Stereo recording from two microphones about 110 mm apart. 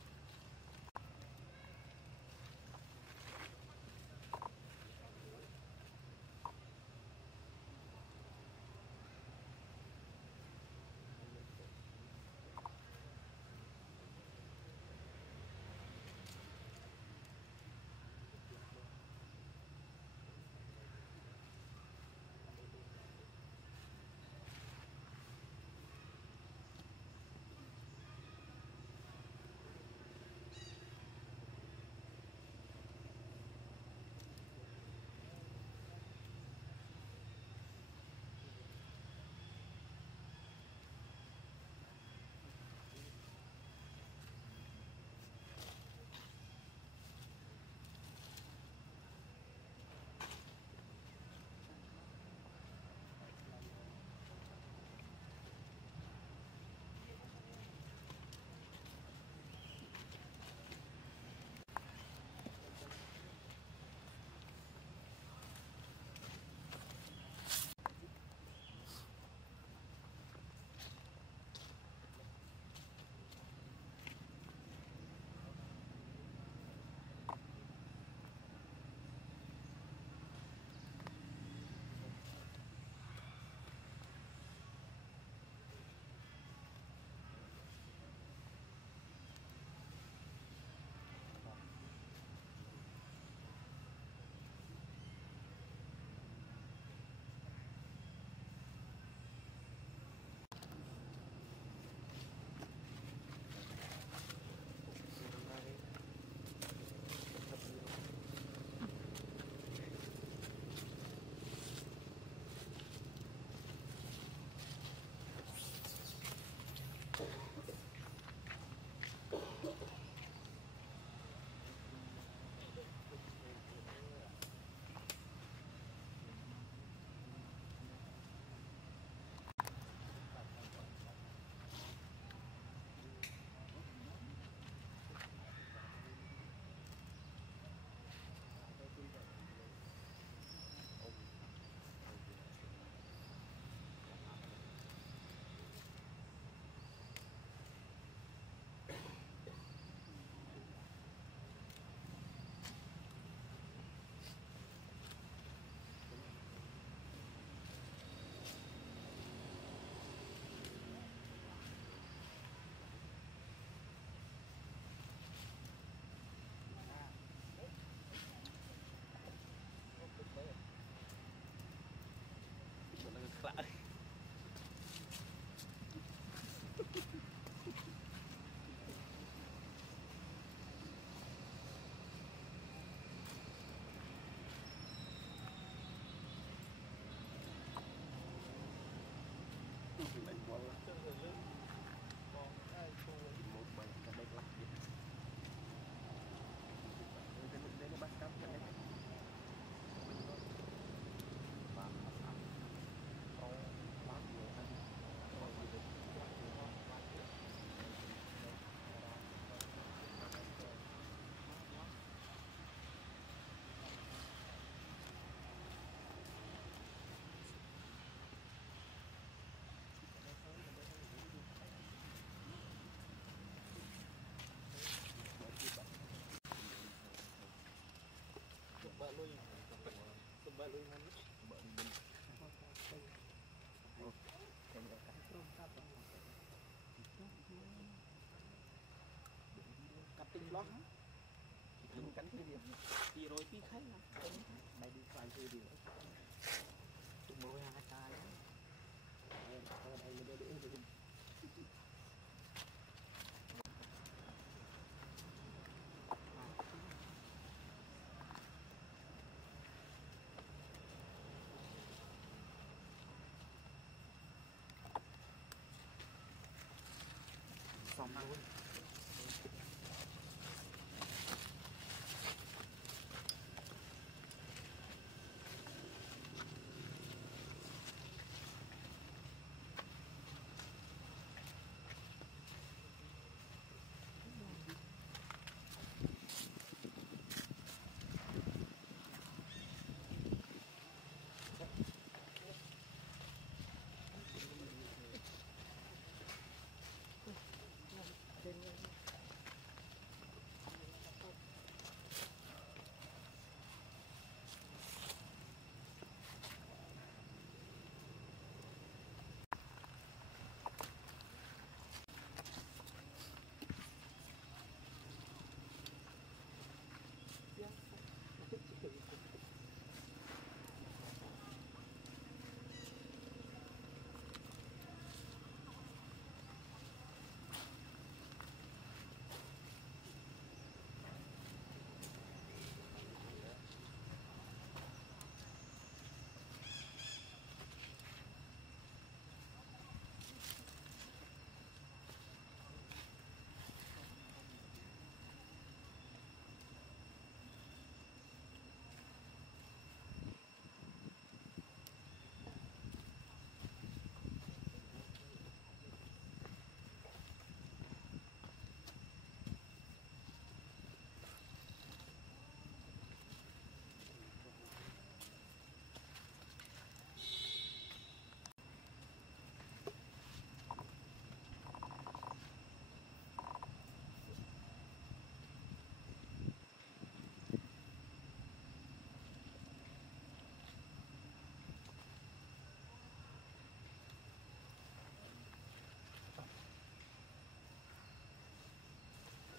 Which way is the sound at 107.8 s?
45° right (ahead or behind).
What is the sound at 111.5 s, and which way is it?
Vehicle, 5° right (ahead or behind).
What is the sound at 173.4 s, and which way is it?
Vehicle, centre (ahead or behind).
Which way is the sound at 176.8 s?
30° left (ahead or behind).